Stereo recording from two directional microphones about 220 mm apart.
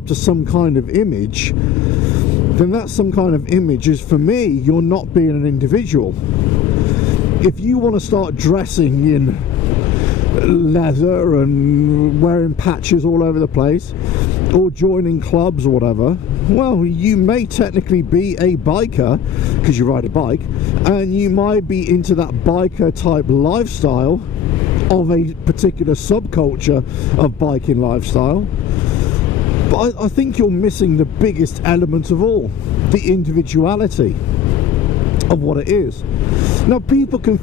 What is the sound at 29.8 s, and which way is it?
Speech, 10° left (ahead or behind).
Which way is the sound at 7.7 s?
10° left (ahead or behind).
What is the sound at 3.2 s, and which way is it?
Speech, 10° left (ahead or behind).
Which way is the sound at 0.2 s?
20° left (ahead or behind).